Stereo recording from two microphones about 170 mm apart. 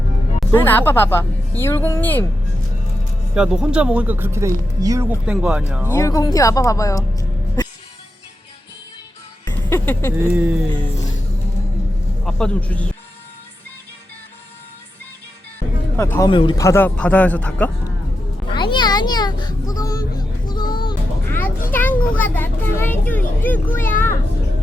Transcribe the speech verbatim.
아니 아빠 봐봐. 이율곡님. 야 너 혼자 먹으니까 그렇게 된 이율곡 된 거 아니야? 이율곡님 아빠 봐봐요. 에이, 아빠 좀 주지. 아, 다음에 우리 바다 바다에서 탈까? 아니야 아니야. 그럼 그럼 아기 당구가 나타날 수 있을 거야.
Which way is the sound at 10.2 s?
10° right (ahead or behind).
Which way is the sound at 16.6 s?
15° left (ahead or behind).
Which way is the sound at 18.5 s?
30° left (ahead or behind).